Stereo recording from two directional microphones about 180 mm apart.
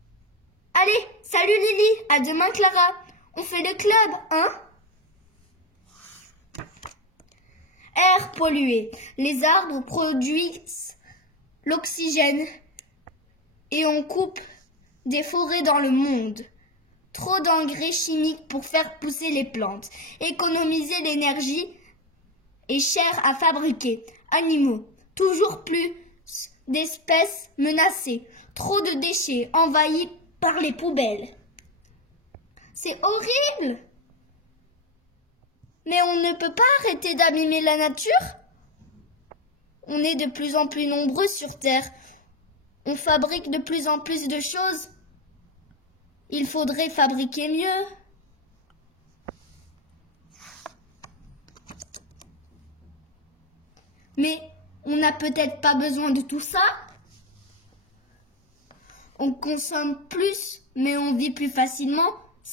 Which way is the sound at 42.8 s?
45° left (ahead or behind).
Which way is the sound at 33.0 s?
40° left (ahead or behind).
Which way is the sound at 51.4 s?
25° left (ahead or behind).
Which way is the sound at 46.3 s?
50° left (ahead or behind).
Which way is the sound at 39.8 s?
50° left (ahead or behind).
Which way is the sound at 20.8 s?
45° left (ahead or behind).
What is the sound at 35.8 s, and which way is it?
A woman's voice, 45° left (ahead or behind).